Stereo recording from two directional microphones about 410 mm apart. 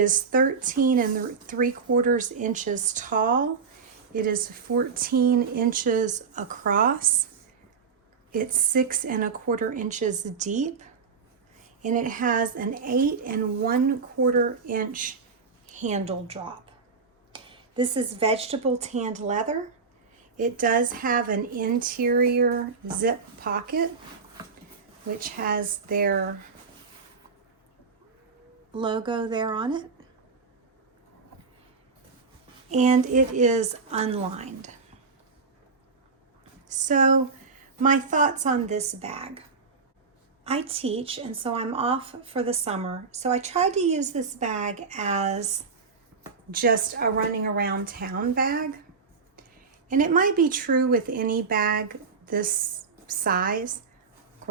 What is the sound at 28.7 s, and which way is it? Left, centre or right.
A woman's voice, centre.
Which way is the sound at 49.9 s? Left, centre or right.
Centre.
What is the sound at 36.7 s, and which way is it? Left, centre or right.
Speech, centre.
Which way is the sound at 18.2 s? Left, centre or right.
Centre.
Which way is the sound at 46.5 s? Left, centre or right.
Right.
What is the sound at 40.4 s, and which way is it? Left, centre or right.
Speech, centre.